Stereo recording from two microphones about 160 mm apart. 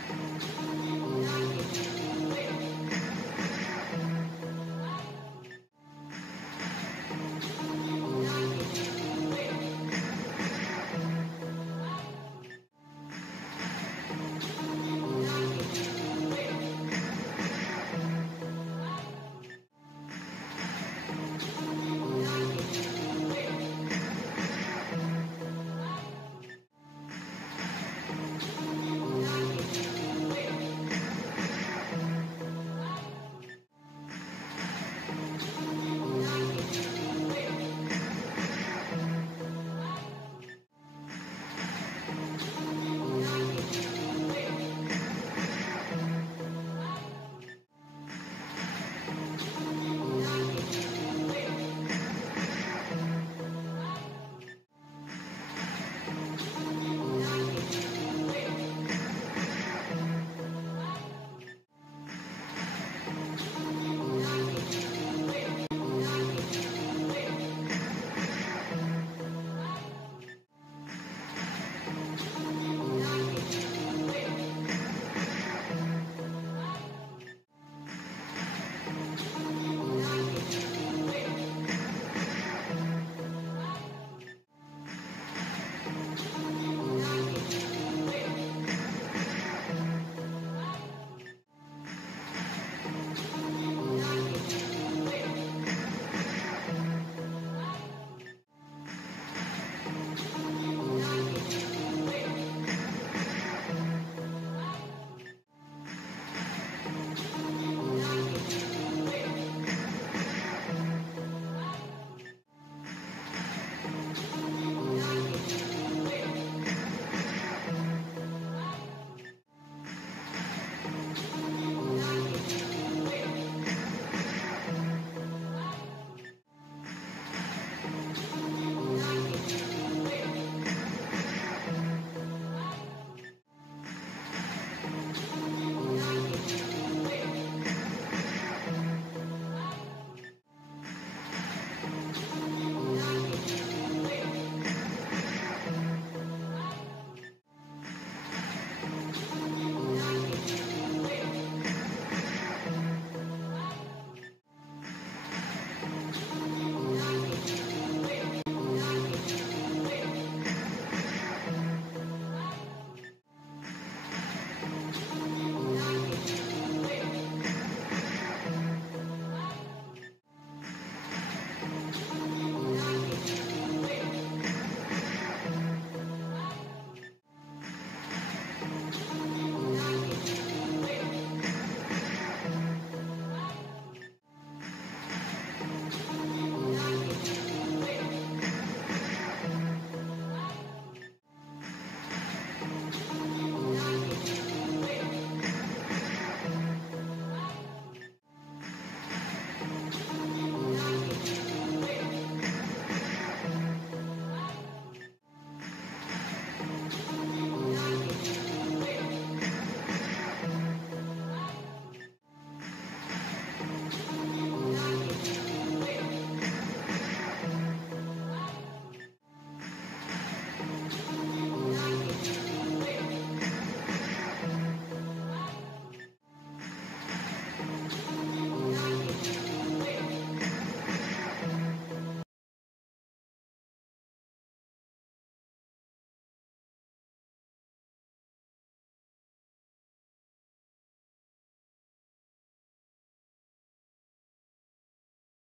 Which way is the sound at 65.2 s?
Centre (ahead or behind).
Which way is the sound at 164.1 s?
Centre (ahead or behind).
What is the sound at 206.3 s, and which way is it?
Music, centre (ahead or behind).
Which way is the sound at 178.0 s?
Centre (ahead or behind).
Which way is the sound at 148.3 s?
Centre (ahead or behind).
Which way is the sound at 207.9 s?
Centre (ahead or behind).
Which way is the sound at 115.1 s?
Centre (ahead or behind).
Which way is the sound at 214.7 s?
20° right (ahead or behind).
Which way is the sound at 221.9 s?
Centre (ahead or behind).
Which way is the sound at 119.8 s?
Centre (ahead or behind).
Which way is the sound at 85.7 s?
20° left (ahead or behind).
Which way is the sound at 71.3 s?
Centre (ahead or behind).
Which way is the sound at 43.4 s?
Centre (ahead or behind).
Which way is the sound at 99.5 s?
Centre (ahead or behind).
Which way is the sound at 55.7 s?
Centre (ahead or behind).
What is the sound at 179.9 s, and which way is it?
Music, centre (ahead or behind).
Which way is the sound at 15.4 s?
Centre (ahead or behind).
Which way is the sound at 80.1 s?
Centre (ahead or behind).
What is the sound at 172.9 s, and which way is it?
Music, centre (ahead or behind).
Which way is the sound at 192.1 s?
Centre (ahead or behind).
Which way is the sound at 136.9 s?
20° left (ahead or behind).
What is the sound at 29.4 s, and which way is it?
Music, centre (ahead or behind).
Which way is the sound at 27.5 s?
Centre (ahead or behind).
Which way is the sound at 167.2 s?
Centre (ahead or behind).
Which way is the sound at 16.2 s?
Centre (ahead or behind).